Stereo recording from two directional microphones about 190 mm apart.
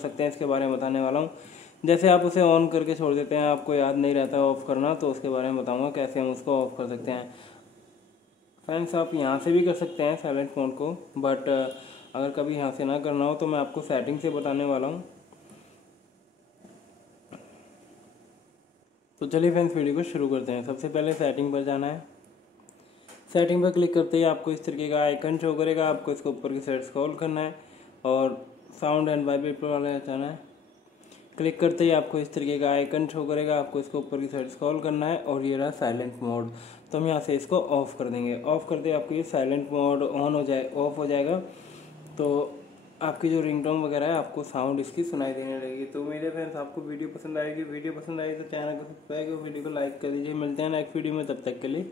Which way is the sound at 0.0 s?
30° left (ahead or behind).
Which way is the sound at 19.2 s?
35° left (ahead or behind).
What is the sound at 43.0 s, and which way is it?
Speech, 30° left (ahead or behind).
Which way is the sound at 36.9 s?
35° left (ahead or behind).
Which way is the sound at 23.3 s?
25° left (ahead or behind).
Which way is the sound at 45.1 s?
15° left (ahead or behind).